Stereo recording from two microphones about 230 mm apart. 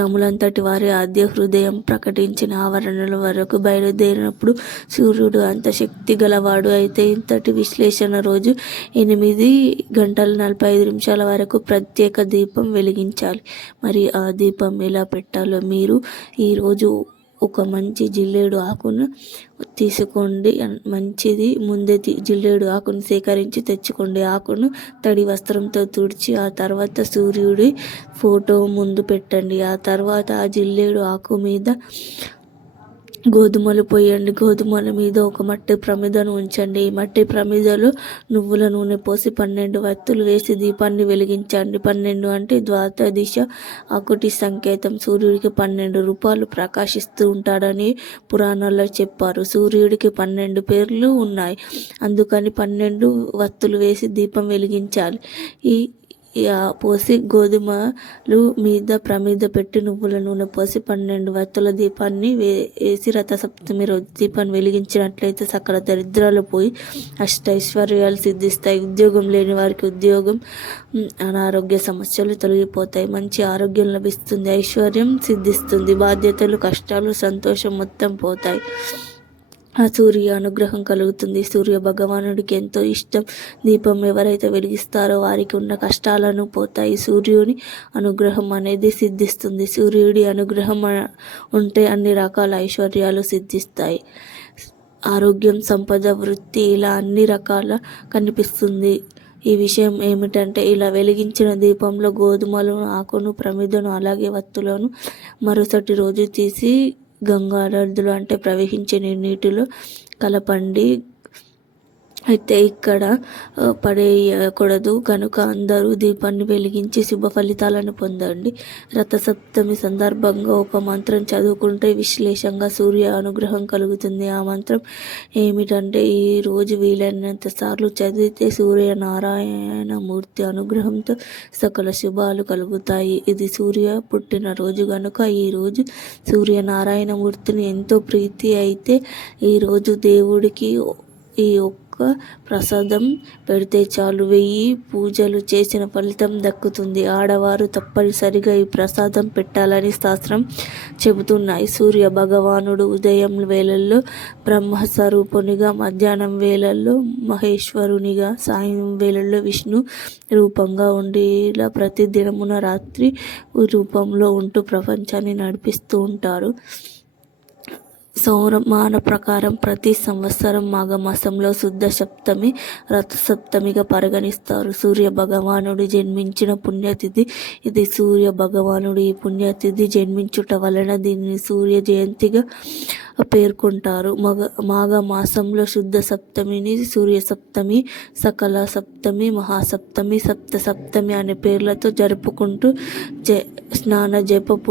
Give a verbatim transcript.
రాములంతటి వారి ఆద్య హృదయం ప్రకటించిన ఆవరణల వరకు బయలుదేరినప్పుడు సూర్యుడు అంత శక్తి గలవాడు. అయితే ఇంతటి విశ్లేషణ రోజు ఎనిమిది గంటల నలభై ఐదు నిమిషాల వరకు ప్రత్యేక దీపం వెలిగించాలి. మరి ఆ దీపం ఎలా పెట్టాలో మీరు ఈరోజు ఒక మంచి జిల్లేడు ఆకును తీసుకోండి. మంచిది ముందే జిల్లేడు ఆకును సేకరించి తెచ్చుకోండి. ఆకును తడి వస్త్రంతో తుడిచి ఆ తర్వాత సూర్యుడి ఫోటో ముందు పెట్టండి. ఆ తర్వాత ఆ జిల్లేడు ఆకు మీద గోధుమలు పోయండి. గోధుమల మీద ఒక మట్టి ప్రమిదను ఉంచండి. ఈ మట్టి ప్రమిదలో నువ్వుల నూనె పోసి పన్నెండు వత్తులు వేసి దీపాన్ని వెలిగించండి. పన్నెండు అంటే ద్వాదశ ఆకుటి సంకేతం. సూర్యుడికి పన్నెండు రూపాయలు ప్రకాశిస్తూ ఉంటాడని పురాణాల్లో చెప్పారు. సూర్యుడికి పన్నెండు పేర్లు ఉన్నాయి, అందుకని పన్నెండు వత్తులు వేసి దీపం వెలిగించాలి. ఈ పోసి గోధుమలు మీద ప్రమిద పెట్టి నువ్వుల నూనె పోసి పన్నెండు వత్తుల దీపాన్ని వేసి రథసప్తమి రోజు దీపాన్ని వెలిగించినట్లయితే సకల దరిద్రాలు పోయి అష్టైశ్వర్యాలు సిద్ధిస్తాయి. ఉద్యోగం లేని వారికి ఉద్యోగం, అనారోగ్య సమస్యలు తొలగిపోతాయి, మంచి ఆరోగ్యం లభిస్తుంది, ఐశ్వర్యం సిద్ధిస్తుంది, బాధ్యతలు, కష్టాలు, సంతోషం మొత్తం పోతాయి. ఆ సూర్య అనుగ్రహం కలుగుతుంది. సూర్య భగవానుడికి ఎంతో ఇష్టం. దీపం ఎవరైతే వెలిగిస్తారో వారికి ఉన్న కష్టాలను పోతాయి. సూర్యుని అనుగ్రహం అనేది సిద్ధిస్తుంది. సూర్యుడి అనుగ్రహం ఉంటే అన్ని రకాల ఐశ్వర్యాలు సిద్ధిస్తాయి. ఆరోగ్యం, సంపద, వృత్తి ఇలా అన్ని రకాల కనిపిస్తుంది. ఈ విషయం ఏమిటంటే ఇలా వెలిగించిన దీపంలో గోధుమలను, ఆకును, ప్రమిదను అలాగే వత్తులను మరుసటి రోజు తీసి గంగానదులు అంటే ప్రవహించే నీటిలో కలపండి. అయితే ఇక్కడ పడేయకూడదు కనుక అందరూ దీపాన్ని వెలిగించి శుభ ఫలితాలను పొందండి. రథసప్తమి సందర్భంగా ఒక మంత్రం చదువుకుంటే విశ్లేషంగా సూర్య అనుగ్రహం కలుగుతుంది. ఆ మంత్రం ఏమిటంటే ఈ రోజు వీలైనంత సార్లు చదివితే సూర్యనారాయణమూర్తి అనుగ్రహంతో సకల శుభాలు కలుగుతాయి. ఇది సూర్య పుట్టిన రోజు కనుక ఈరోజు సూర్యనారాయణమూర్తిని ఎంతో ప్రీతి అయితే ఈరోజు దేవుడికి ఈ ఒక్క ప్రసాదం పెడితే చాలు వెయ్యి పూజలు చేసిన ఫలితం దక్కుతుంది. ఆడవారు తప్పనిసరిగా ఈ ప్రసాదం పెట్టాలని శాస్త్రం చెబుతున్నాయి. సూర్య భగవానుడు ఉదయం వేళల్లో బ్రహ్మస్వరూపునిగా, మధ్యాహ్నం వేళల్లో మహేశ్వరునిగా, సాయం వేళల్లో విష్ణు రూపంగా ఉండి ఇలా ప్రతిదినమున రాత్రి రూపంలో ఉంటూ ప్రపంచాన్ని నడిపిస్తూ ఉంటారు. సౌరమాన ప్రకారం ప్రతి సంవత్సరం మాఘమాసంలో శుద్ధ సప్తమి రథసప్తమిగా పరిగణిస్తారు. సూర్య భగవానుడు జన్మించిన పుణ్యతిథి ఇది. సూర్య భగవానుడు ఈ పుణ్యతిథి జన్మించుట వలన దీనిని సూర్య జయంతిగా పేర్కొంటారు. మగ మాఘ మాసంలో శుద్ధ సప్తమిని సూర్య సప్తమి, సకల సప్తమి, మహాసప్తమి, సప్త సప్తమి అనే పేర్లతో జరుపుకుంటూ జ స్నాన జప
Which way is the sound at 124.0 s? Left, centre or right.
Right.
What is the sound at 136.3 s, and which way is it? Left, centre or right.
Speech, right.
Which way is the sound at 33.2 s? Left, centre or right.
Right.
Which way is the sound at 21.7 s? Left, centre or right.
Right.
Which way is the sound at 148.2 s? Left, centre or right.
Right.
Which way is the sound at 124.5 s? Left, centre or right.
Right.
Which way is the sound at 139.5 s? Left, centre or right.
Right.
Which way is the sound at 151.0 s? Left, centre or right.
Right.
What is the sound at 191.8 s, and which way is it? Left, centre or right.
Speech, right.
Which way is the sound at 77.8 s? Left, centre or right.
Right.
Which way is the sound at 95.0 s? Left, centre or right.
Right.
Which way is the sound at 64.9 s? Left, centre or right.
Right.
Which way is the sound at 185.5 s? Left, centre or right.
Right.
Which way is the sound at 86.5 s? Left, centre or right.
Right.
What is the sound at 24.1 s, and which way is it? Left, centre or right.
Speech, right.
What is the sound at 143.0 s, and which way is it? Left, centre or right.
A woman's voice, right.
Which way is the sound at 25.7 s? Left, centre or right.
Right.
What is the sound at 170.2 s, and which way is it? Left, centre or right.
Speech, right.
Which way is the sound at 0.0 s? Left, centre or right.
Right.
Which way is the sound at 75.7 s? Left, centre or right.
Right.